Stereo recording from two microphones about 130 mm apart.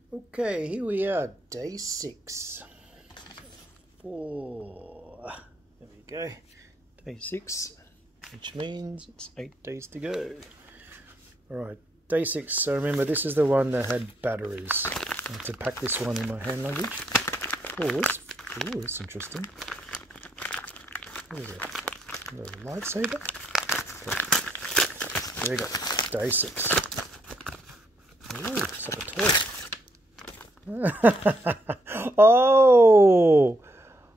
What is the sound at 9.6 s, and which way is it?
Speech, 20° right (ahead or behind).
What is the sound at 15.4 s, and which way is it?
Speech, 10° right (ahead or behind).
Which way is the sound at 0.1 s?
10° right (ahead or behind).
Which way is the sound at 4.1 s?
10° right (ahead or behind).